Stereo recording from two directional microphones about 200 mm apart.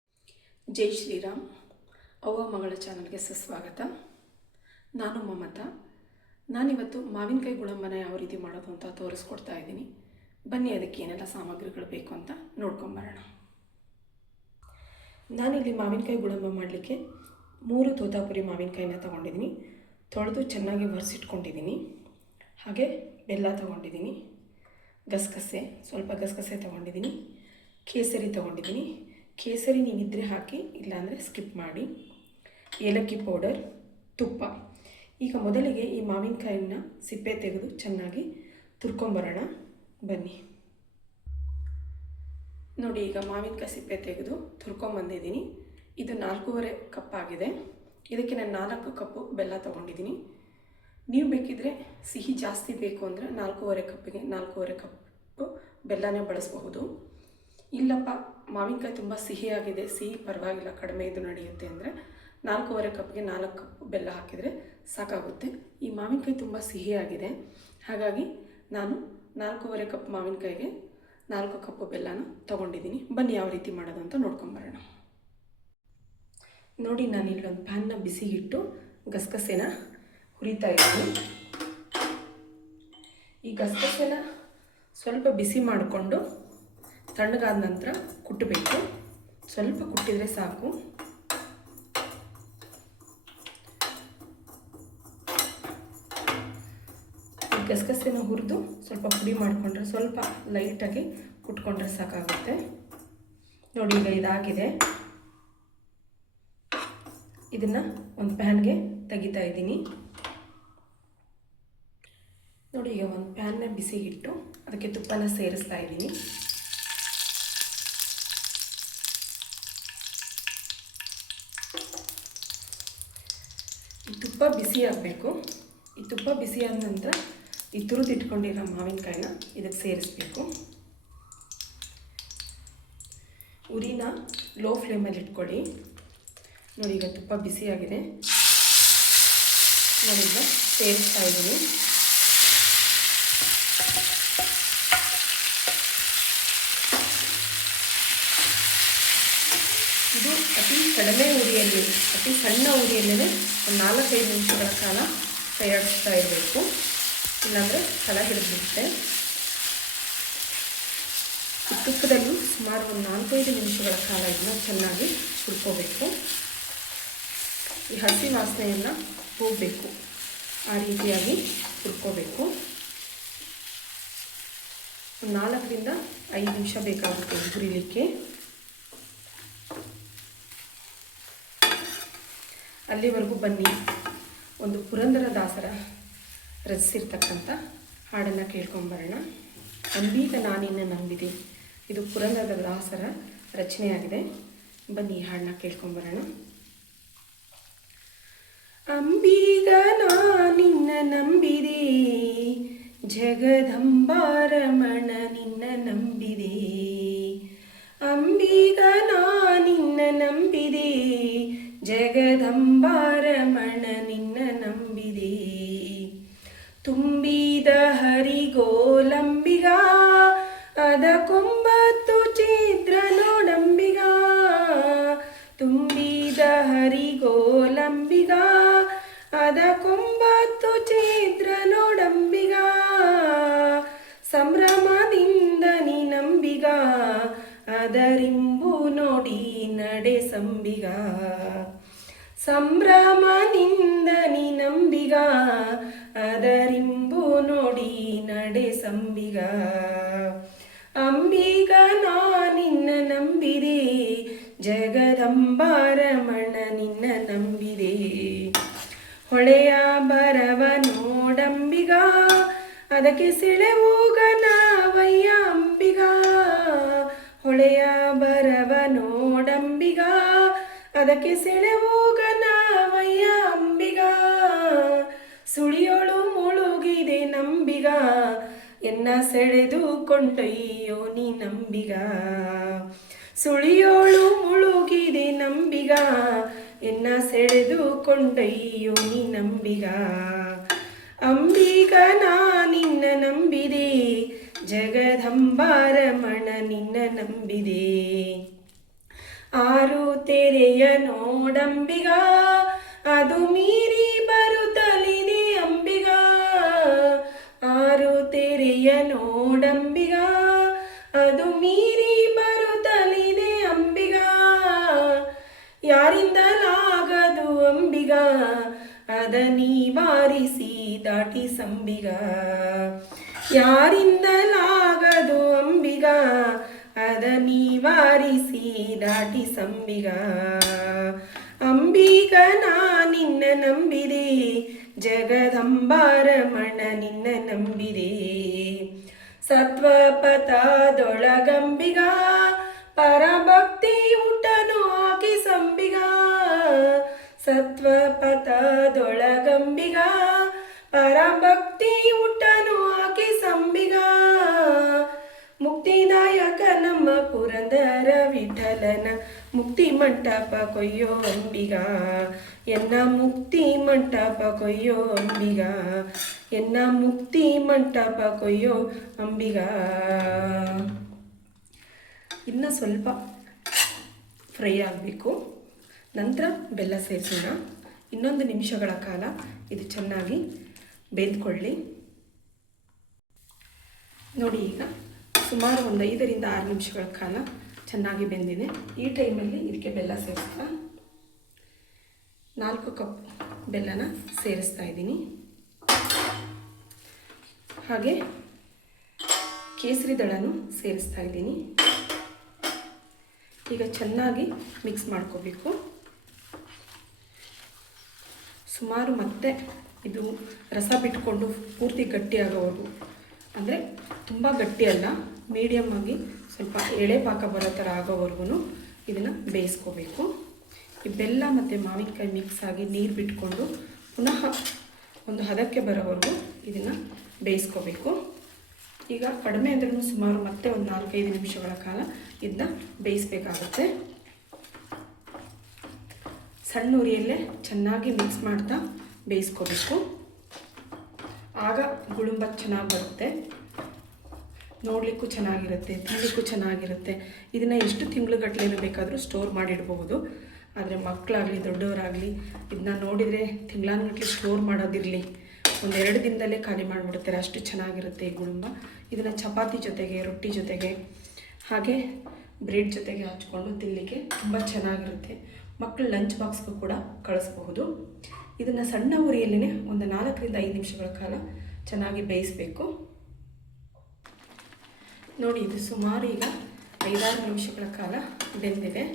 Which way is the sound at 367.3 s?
55° right (ahead or behind).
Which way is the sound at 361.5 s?
60° right (ahead or behind).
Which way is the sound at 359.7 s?
55° right (ahead or behind).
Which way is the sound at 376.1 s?
55° right (ahead or behind).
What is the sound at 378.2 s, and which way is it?
A woman's voice, 50° right (ahead or behind).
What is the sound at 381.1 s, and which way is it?
Speech, 35° right (ahead or behind).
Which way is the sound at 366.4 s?
55° right (ahead or behind).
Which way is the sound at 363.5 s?
55° right (ahead or behind).